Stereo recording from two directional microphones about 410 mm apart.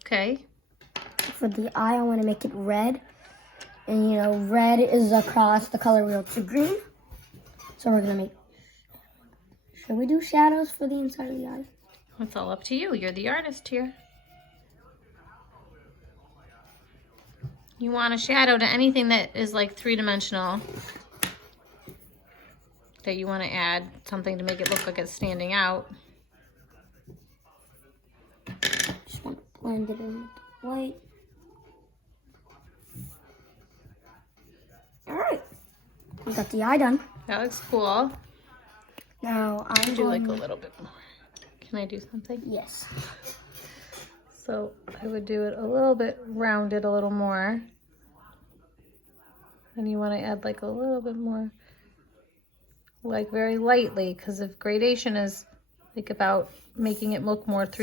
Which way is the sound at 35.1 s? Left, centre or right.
Centre.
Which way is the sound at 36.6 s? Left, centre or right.
Centre.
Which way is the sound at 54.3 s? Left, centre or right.
Right.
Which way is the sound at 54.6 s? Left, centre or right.
Centre.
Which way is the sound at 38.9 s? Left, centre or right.
Centre.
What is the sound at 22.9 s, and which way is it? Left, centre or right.
Speech, centre.